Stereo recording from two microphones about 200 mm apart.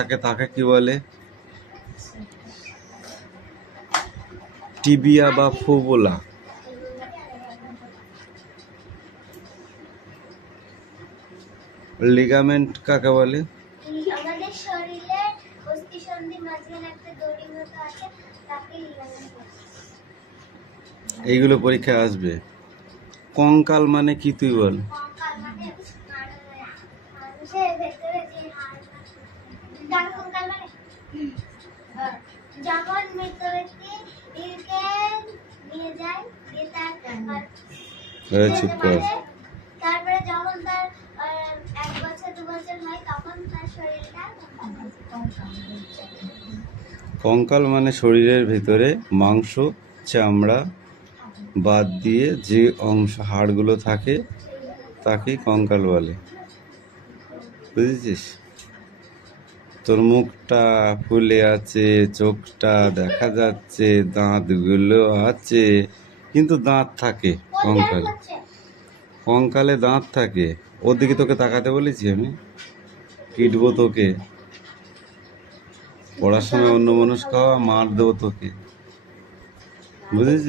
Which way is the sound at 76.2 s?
60° right (ahead or behind).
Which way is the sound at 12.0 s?
60° right (ahead or behind).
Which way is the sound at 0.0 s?
55° right (ahead or behind).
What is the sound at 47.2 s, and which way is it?
Speech, 50° right (ahead or behind).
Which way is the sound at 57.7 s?
50° right (ahead or behind).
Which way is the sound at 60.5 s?
50° right (ahead or behind).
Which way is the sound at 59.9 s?
50° right (ahead or behind).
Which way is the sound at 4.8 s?
55° right (ahead or behind).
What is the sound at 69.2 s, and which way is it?
Mantra, 55° right (ahead or behind).